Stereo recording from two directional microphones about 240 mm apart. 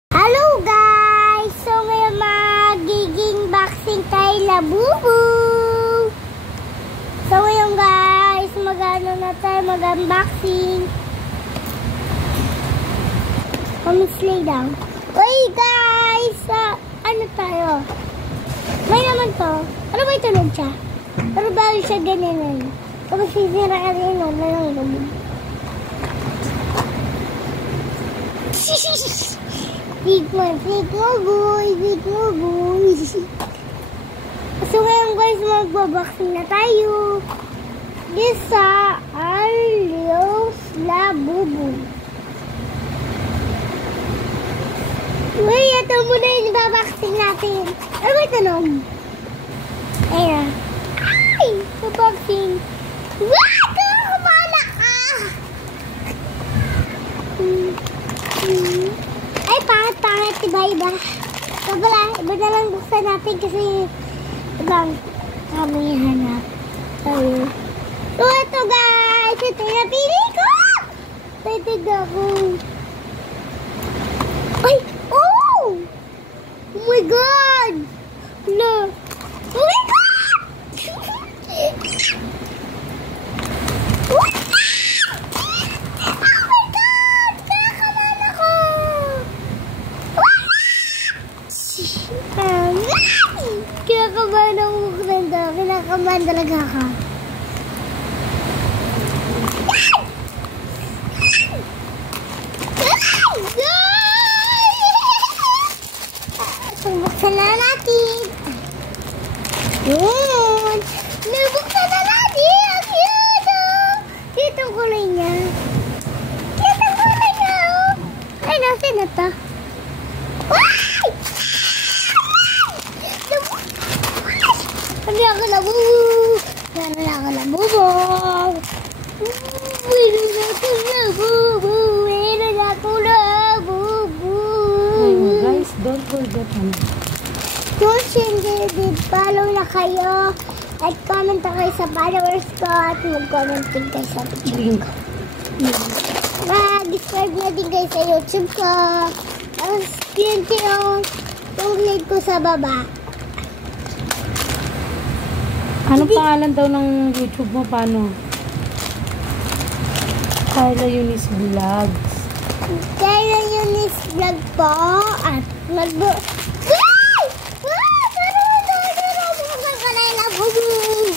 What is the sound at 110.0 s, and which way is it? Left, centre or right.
A child's voice, centre.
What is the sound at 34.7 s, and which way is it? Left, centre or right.
A child's voice, centre.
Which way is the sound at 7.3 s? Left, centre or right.
Centre.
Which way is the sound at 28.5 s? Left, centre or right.
Centre.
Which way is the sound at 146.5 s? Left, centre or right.
Centre.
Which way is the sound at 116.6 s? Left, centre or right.
Centre.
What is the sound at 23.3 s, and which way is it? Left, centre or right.
A child's voice, centre.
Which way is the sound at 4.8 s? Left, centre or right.
Centre.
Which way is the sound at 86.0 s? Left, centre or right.
Centre.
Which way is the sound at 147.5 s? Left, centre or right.
Centre.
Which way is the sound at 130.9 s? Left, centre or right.
Centre.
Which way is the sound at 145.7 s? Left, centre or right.
Centre.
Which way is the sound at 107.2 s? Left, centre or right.
Centre.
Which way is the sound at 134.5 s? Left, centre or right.
Centre.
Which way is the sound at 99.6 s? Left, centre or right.
Centre.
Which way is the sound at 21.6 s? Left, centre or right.
Centre.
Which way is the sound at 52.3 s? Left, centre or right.
Centre.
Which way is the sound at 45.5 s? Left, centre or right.
Centre.